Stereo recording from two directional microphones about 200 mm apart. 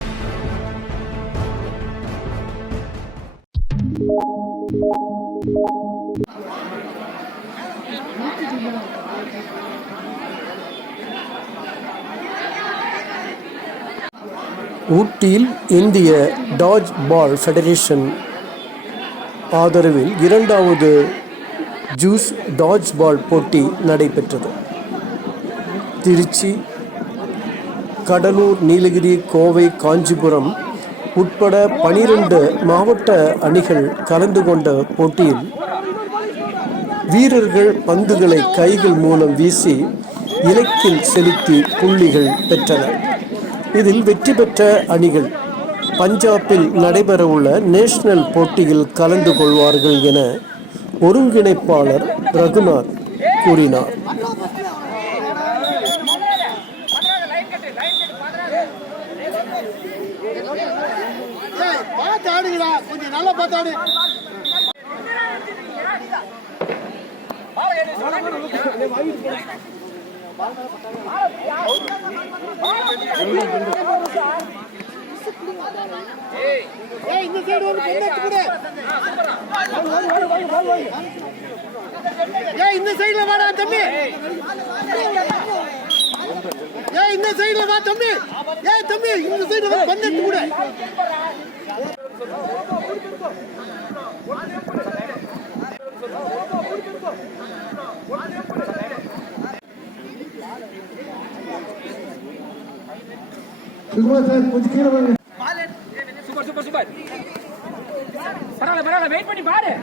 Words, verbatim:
ஊட்டியில் இந்திய டாட்ஜ் பால் ஃபெடரேஷன் ஆதரவில் இரண்டாவது ஜூஸ் டாட்ஜ் பால் போட்டி நடைபெற்றது. திருச்சி, கடலூர், நீலகிரி, கோவை, காஞ்சிபுரம் உட்பட பனிரெண்டு மாவட்ட அணிகள் கலந்து கொண்ட போட்டியில் வீரர்கள் பந்துகளை கைகள் மூலம் வீசி இலக்கில் செலுத்தி புள்ளிகள் பெற்றனர். இதில் வெற்றி பெற்ற அணிகள் பஞ்சாபில் நடைபெறவுள்ள நேஷனல் போட்டியில் கலந்து கொள்வார்கள் என ஒருங்கிணைப்பாளர் ரகுநாத் கூறினார். இந்த சைடுல வாடா தம்பி, ஏய் இந்த சைடுல வா தம்பி, ஏய் தம்பி இந்த சைடுல வா, பந்து எடுத்து கூட. கொஞ்சம் கீழே சூப்பர் சூப்பர் சூப்பர். பரவாயில்ல பரவாயில்ல, வெயிட் பண்ணி பாரு.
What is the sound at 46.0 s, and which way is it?
Speech, 15° right (ahead or behind).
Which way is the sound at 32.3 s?
15° right (ahead or behind).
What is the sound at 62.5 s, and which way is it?
Speech, 30° right (ahead or behind).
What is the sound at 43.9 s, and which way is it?
Speech, 15° right (ahead or behind).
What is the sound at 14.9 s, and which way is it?
Speech, 15° right (ahead or behind).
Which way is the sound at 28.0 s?
15° right (ahead or behind).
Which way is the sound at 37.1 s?
15° right (ahead or behind).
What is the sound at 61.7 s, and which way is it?
Chatter, 45° right (ahead or behind).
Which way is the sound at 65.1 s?
65° right (ahead or behind).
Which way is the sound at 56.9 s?
65° right (ahead or behind).